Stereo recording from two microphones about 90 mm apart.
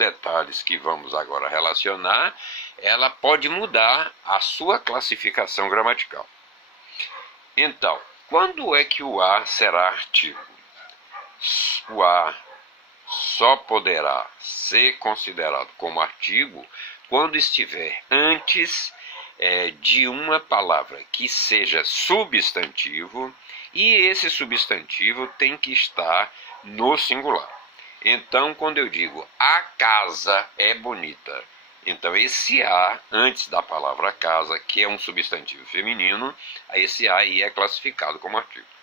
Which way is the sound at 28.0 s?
45° left (ahead or behind).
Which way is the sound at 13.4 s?
35° left (ahead or behind).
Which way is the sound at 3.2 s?
55° left (ahead or behind).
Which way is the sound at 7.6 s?
35° left (ahead or behind).